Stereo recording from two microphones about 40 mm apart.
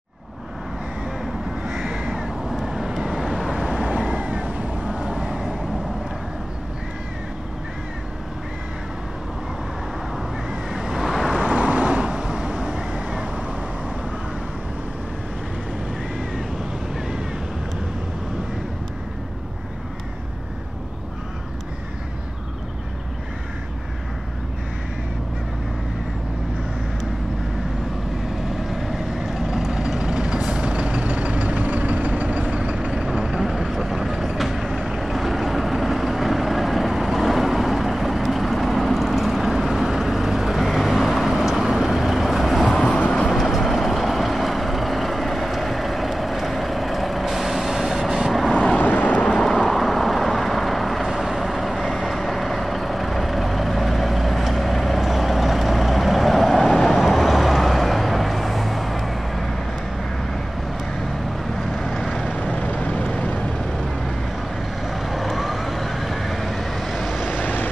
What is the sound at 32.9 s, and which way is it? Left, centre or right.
Vehicle, centre.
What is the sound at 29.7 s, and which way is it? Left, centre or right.
Vehicle, centre.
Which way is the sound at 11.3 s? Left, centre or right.
Right.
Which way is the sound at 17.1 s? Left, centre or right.
Centre.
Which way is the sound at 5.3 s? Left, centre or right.
Centre.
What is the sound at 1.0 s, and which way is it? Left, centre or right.
Vehicle, centre.